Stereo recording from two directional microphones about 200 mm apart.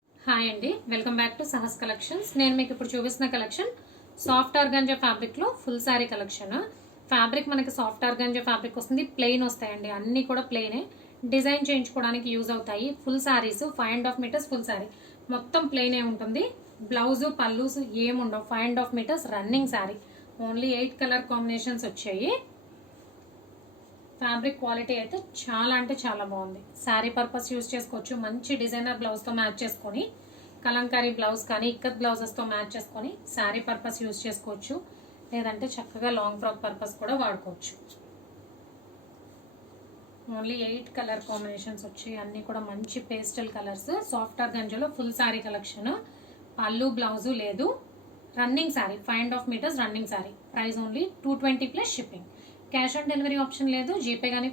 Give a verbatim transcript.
Hi అండి, welcome back to Sahas collections. నేను మీకు ఇప్పుడు చూపిస్తున్న కలెక్షన్ సాఫ్ట్ ఆర్గాంజా ఫ్యాబ్రిక్లో ఫుల్ శారీ కలెక్షన్. ఫ్యాబ్రిక్ మనకి సాఫ్ట్ ఆర్గాంజా ఫ్యాబ్రిక్ వస్తుంది, ప్లెయిన్ వస్తాయండి, అన్నీ కూడా ప్లెయినే. డిజైన్ చేయించుకోవడానికి యూజ్ అవుతాయి. Full saris five and half metres full sari మొత్తం ప్లెయినే ఉంటుంది. బ్లౌజు పల్లూస్ ఏముండవు. Five and half metres running sari. Only eight colour combinations వచ్చాయి. ఫ్యాబ్రిక్ క్వాలిటీ అయితే చాలా అంటే చాలా బాగుంది. శారీ పర్పస్ యూజ్ చేసుకోవచ్చు. మంచి డిజైనర్ బ్లౌజ్తో మ్యాచ్ చేసుకొని, కలంకారీ బ్లౌజ్ కానీ ఇక్కత్ బ్లౌజెస్తో మ్యాచ్ చేసుకొని శారీ పర్పస్ యూజ్ చేసుకోవచ్చు. లేదంటే చక్కగా లాంగ్ ఫ్రాక్ పర్పస్ కూడా వాడుకోవచ్చు. ఓన్లీ ఎయిట్ కలర్ కాంబినేషన్స్ వచ్చాయి. అన్నీ కూడా మంచి pastel colours. Soft ఆర్గాంజాలో full sari collection. పళ్ళు బ్లౌజు లేదు. Running sari five and half metres running sari. Price only two twenty plus shipping. Cash on delivery option లేదు. జీపే కానీ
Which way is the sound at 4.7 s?
45° left (ahead or behind).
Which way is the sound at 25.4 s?
50° left (ahead or behind).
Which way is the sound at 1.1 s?
50° left (ahead or behind).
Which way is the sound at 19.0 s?
45° left (ahead or behind).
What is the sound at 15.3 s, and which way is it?
A woman's voice, 50° left (ahead or behind).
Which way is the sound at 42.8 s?
45° left (ahead or behind).